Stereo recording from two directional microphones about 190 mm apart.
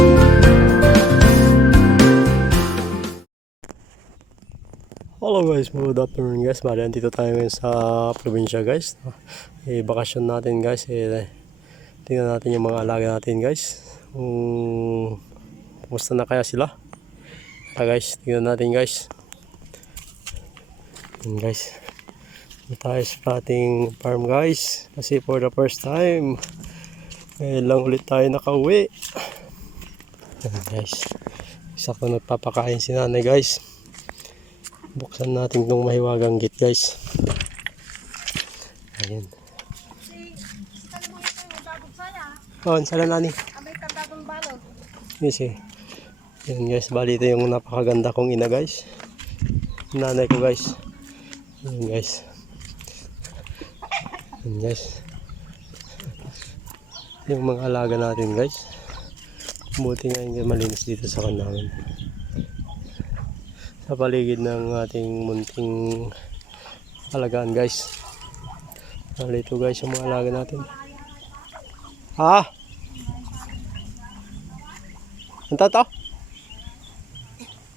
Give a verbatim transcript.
Hello guys, good afternoon guys. Bali, dito tayo ngayon sa probinsya guys. Eh, bakasyon natin guys. Eh, tingnan natin yung mga alaga natin guys. Um, kumusta na kaya sila? Tara guys, tingnan natin guys. Yan guys. Dito tayo sa ating farm guys. Kasi for the first time, ngayon lang ulit tayo nakauwi. Yan guys. Sakto nagpapakain si nanay guys. Buksan natin itong mahiwagang gate guys. Ayan. Oh, sala nani. Yes eh. Ayan guys, bali ito yung napakaganda kong ina guys. Nanay ko guys. Ayan guys. Ayan guys. Yung mga alaga natin guys. Buti nga yung malinis dito sa kanamin. Sa paligid ng ating munting alagaan guys. Nalito guys yung mga alaga natin. Ha? Anta to?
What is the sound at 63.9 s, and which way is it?
Speech, centre (ahead or behind).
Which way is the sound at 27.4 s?
Centre (ahead or behind).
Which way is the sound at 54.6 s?
5° left (ahead or behind).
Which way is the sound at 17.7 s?
5° right (ahead or behind).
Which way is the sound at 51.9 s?
10° left (ahead or behind).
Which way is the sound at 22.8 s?
Centre (ahead or behind).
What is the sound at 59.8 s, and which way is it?
Speech, 5° left (ahead or behind).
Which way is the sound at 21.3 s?
5° left (ahead or behind).